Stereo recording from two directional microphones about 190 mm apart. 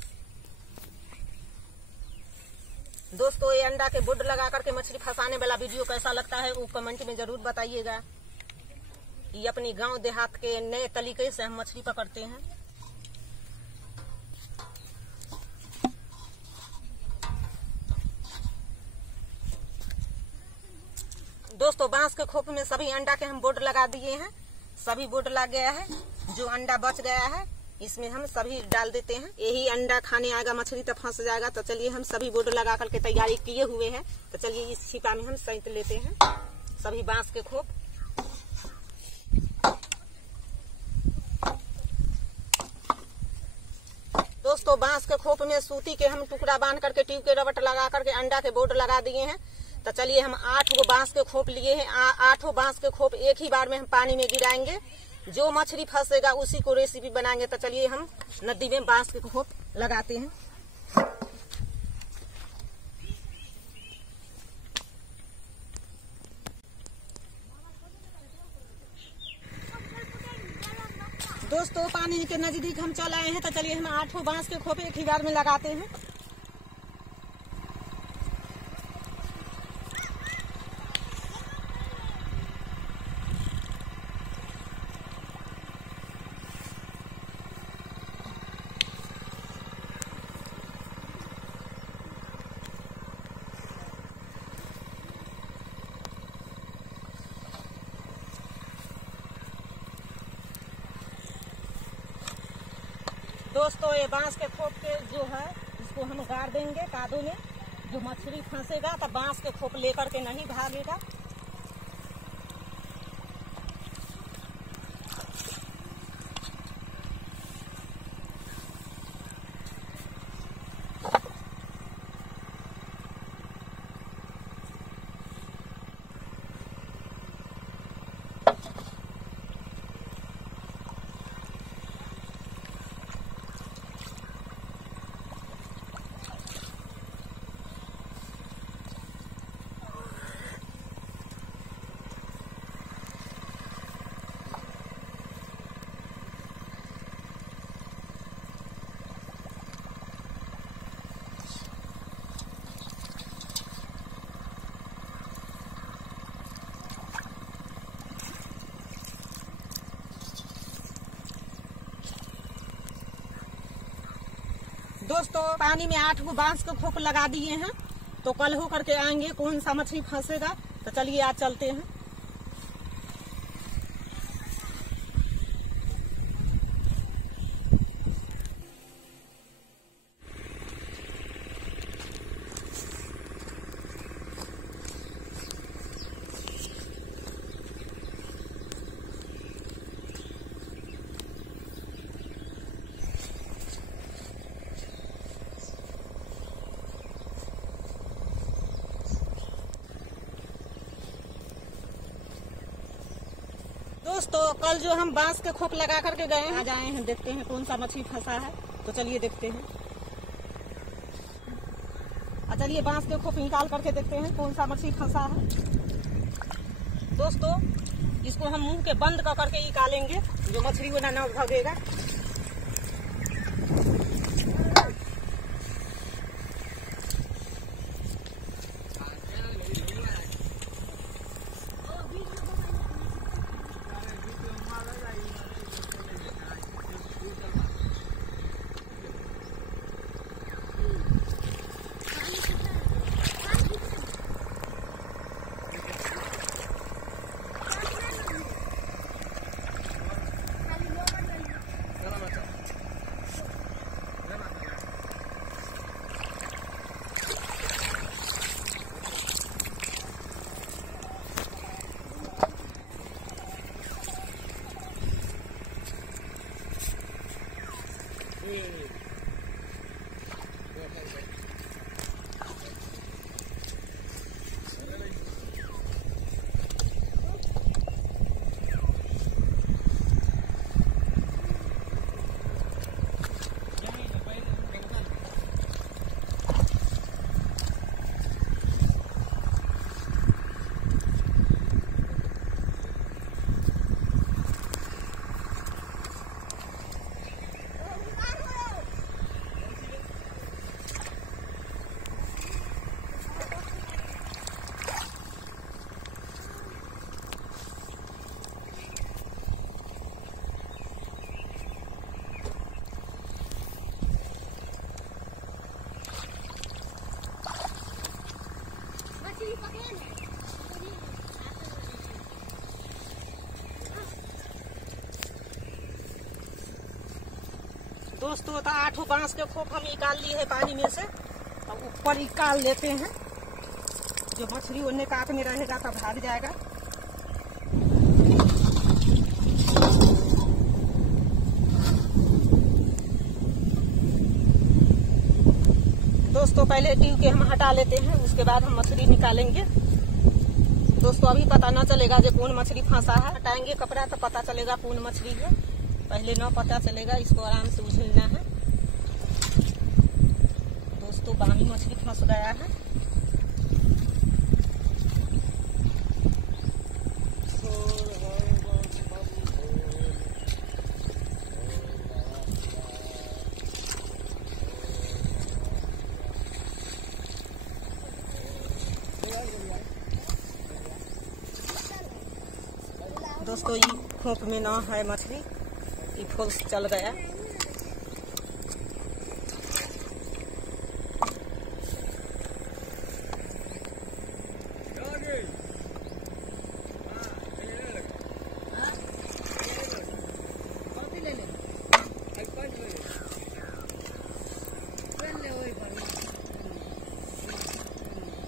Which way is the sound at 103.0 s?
10° right (ahead or behind).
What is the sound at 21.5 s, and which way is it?
Speech, 5° right (ahead or behind).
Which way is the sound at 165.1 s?
10° right (ahead or behind).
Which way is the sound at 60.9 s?
15° right (ahead or behind).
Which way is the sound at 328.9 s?
5° right (ahead or behind).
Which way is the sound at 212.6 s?
Centre (ahead or behind).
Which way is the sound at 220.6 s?
5° right (ahead or behind).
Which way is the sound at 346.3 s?
Centre (ahead or behind).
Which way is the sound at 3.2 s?
10° right (ahead or behind).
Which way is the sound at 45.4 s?
Centre (ahead or behind).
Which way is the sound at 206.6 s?
25° right (ahead or behind).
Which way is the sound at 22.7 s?
5° right (ahead or behind).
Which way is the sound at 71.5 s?
Centre (ahead or behind).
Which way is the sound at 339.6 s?
15° right (ahead or behind).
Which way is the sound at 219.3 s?
30° right (ahead or behind).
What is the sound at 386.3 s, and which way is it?
Speech, centre (ahead or behind).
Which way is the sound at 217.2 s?
10° right (ahead or behind).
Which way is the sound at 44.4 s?
Centre (ahead or behind).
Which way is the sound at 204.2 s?
Centre (ahead or behind).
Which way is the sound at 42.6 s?
5° right (ahead or behind).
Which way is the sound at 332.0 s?
10° right (ahead or behind).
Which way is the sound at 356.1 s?
5° right (ahead or behind).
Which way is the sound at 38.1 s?
10° right (ahead or behind).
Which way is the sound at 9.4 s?
5° right (ahead or behind).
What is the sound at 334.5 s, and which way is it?
Speech, 10° right (ahead or behind).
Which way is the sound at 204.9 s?
Centre (ahead or behind).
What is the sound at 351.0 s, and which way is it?
Speech, 5° right (ahead or behind).